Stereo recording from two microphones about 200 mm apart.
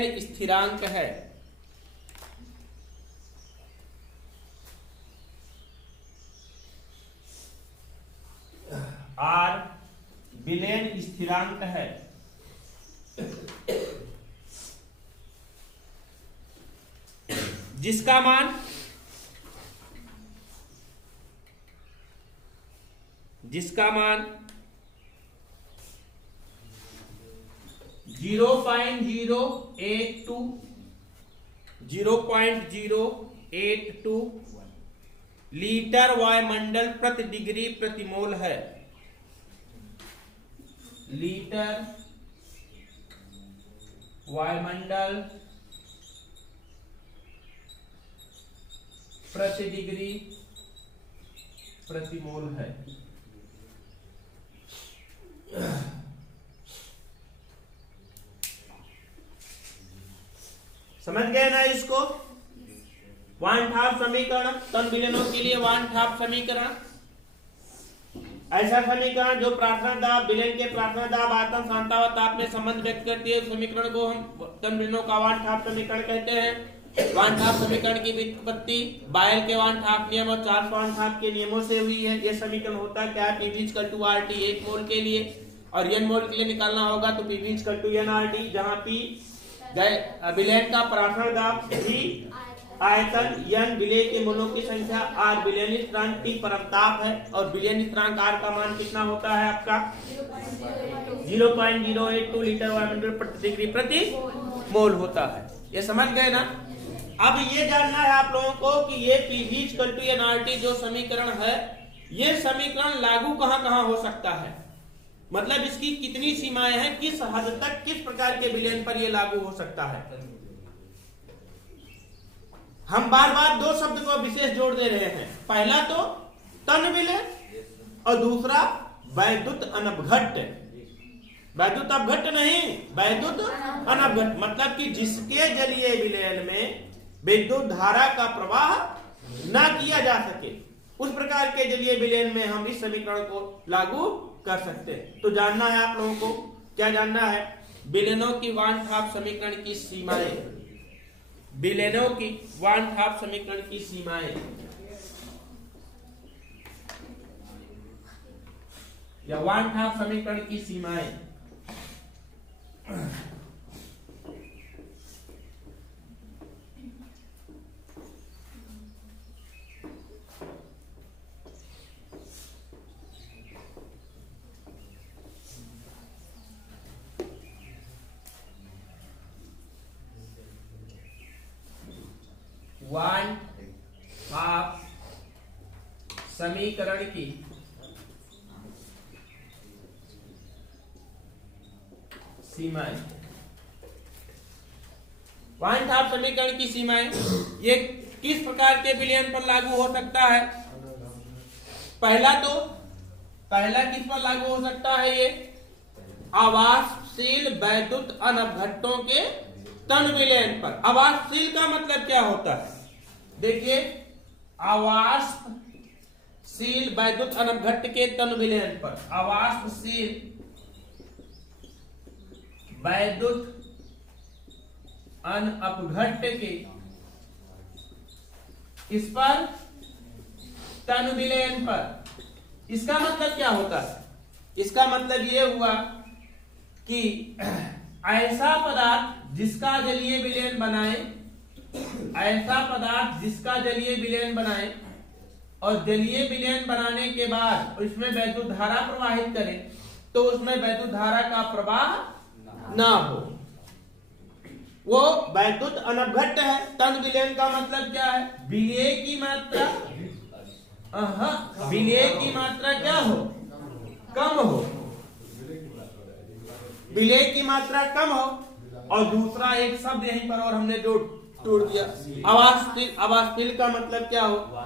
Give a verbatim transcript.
स्थिरांक है। Are villain स्थिरांक है। जिसका मान जिसका मान zero point zero eight to zero point zero eight two litre वायुमंडल प्रति डिग्री प्रति मोल है। लीटर वायुमंडल प्रति डिग्री प्रति मोल है। समझ गए ना इसको? वन हाफ समीकरण तन विलयनों के लिए वन हाफ समीकरण ऐसा समीकरण जो प्रार्थना दाब विलयन के प्रार्थना दाब आयतन सांता व ताप में संबंध व्यक्त करती है। समीकरण को हम तन विलयनों का वन हाफ समीकरण कहते हैं। वन हाफ समीकरण की व्युत्पत्ति बायल के वन हाफ नियम और चार्ल्स वन हाफ के नियमों से हुई है। यह समीकरण होता है क्या? पीवी इक्वल टू आरटी एक मोल के लिए और एन मोल के लिए निकालना होगा तो PV equal to N RT, जहां पी विलयन का प्रार्थना दाब, भी आयतन, यन विलय के मोलों की संख्या, आर विलयन स्थिरांक, टी परमताप है और विलयन स्थिरांक आर का मान कितना होता है आपका? Zero point zero eight two litre वायुमंडल प्रति डिग्री प्रति मोल होता है। ये समझ गए ना? अब ये जानना है आप लोगों को कि ये पीवी इक्वल टू एनआरटी जो समीकरण है, ये समीकरण लागू कहां कहां हो सकता है, मतलब इसकी कितनी सीमाएं हैं, किस हद तक किस प्रकार के विलयन पर ये लागू हो सकता है। हम बार बार दो शब्द को विशेष जोड़ दे रहे हैं, पहला तो तन विलय और दूसरा वैद्युत अनवघट्ट। वैद्युत अपघट्ट नहीं, वैद्युत अनवघट्ट, मतलब कि जिसके जलीय विलयन में विद्युत धारा का प्रवाह न किया जा सके, उस प्रकार के जलीय विलयन में हम इस समीकरण को लागू कर सकते हैं। तो जानना है आप लोगों को, क्या जानना है? विलयनों की वन हाफ समीकरण की सीमाएं, विलयनों की वन हाफ समीकरण की सीमाएं या वन हाफ समीकरण की सीमाएं। वन हाफ समीकरण की सीमाएं, वन हाफ समीकरण की सीमाएं ये किस प्रकार के विलयन पर लागू हो सकता है? पहला तो पहला किस पर लागू हो सकता है? ये आवासशील वैद्युत अनवघट्टों के तन विलयन पर। आवासशील का मतलब क्या होता है? देखिए, आवासशील वैद्युत अनवघट्ट के तन विलयन पर, आवासशील वैद्युत अनवघट्ट के इस पर तन विलयन पर, इसका मतलब क्या होता है? इसका मतलब यह हुआ कि ऐसा पदार्थ जिसका जलीय विलयन बनाए, ऐसा पदार्थ जिसका जलीय विलयन बनाए और जलीय विलयन बनाने के बाद उसमें वैद्युत धारा प्रवाहित करे, तो उसमें वैद्युत धारा का प्रवाह ना हो, वो वैद्युत अनवघट्ट है। तन विलयन का मतलब क्या है? विलय की मात्रा, विलय की मात्रा क्या हो? कम हो, विलय की मात्रा कम हो। और दूसरा एक शब्द यहीं पर और हमने जोड़ तोड़ दिया, आवासशील। आवासशील का मतलब क्या हो?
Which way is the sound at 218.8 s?
15° right (ahead or behind).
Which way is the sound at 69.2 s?
25° right (ahead or behind).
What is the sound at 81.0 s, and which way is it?
Speech, 20° right (ahead or behind).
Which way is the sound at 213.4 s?
20° right (ahead or behind).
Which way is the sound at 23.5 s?
40° right (ahead or behind).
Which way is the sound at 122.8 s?
20° right (ahead or behind).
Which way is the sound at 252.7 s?
20° right (ahead or behind).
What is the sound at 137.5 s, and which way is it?
Speech, 20° right (ahead or behind).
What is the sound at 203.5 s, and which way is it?
Speech, 20° right (ahead or behind).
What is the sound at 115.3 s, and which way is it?
A man's voice, 30° right (ahead or behind).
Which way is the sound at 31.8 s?
30° right (ahead or behind).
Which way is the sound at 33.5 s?
40° right (ahead or behind).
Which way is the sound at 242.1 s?
10° right (ahead or behind).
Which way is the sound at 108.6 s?
25° right (ahead or behind).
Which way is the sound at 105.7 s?
15° right (ahead or behind).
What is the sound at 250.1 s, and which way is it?
A man's voice, 20° right (ahead or behind).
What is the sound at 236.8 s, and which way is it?
Speech, 15° right (ahead or behind).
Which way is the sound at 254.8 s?
20° right (ahead or behind).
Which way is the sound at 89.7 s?
20° right (ahead or behind).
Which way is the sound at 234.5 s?
20° right (ahead or behind).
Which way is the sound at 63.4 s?
10° right (ahead or behind).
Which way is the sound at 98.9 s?
10° right (ahead or behind).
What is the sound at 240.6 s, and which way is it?
Speech, 10° right (ahead or behind).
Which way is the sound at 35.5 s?
40° right (ahead or behind).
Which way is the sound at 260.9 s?
5° right (ahead or behind).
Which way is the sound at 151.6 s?
40° right (ahead or behind).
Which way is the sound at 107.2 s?
30° right (ahead or behind).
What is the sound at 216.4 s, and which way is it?
A man's voice, 20° right (ahead or behind).